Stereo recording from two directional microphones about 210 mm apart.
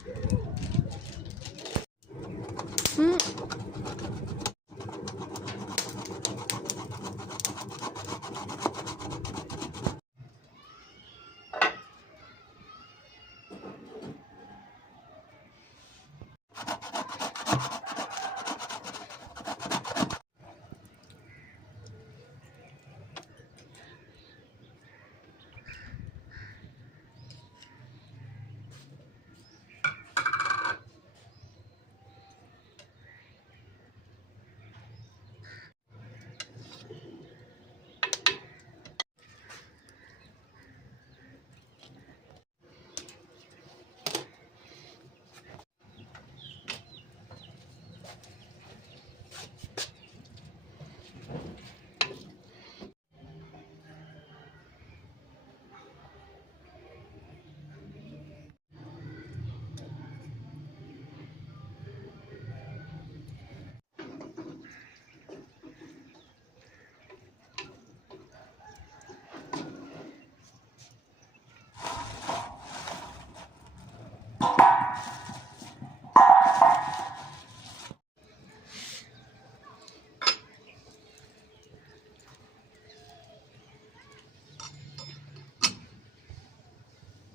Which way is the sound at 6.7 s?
15° left (ahead or behind).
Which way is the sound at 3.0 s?
5° left (ahead or behind).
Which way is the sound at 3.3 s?
15° left (ahead or behind).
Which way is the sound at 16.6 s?
15° left (ahead or behind).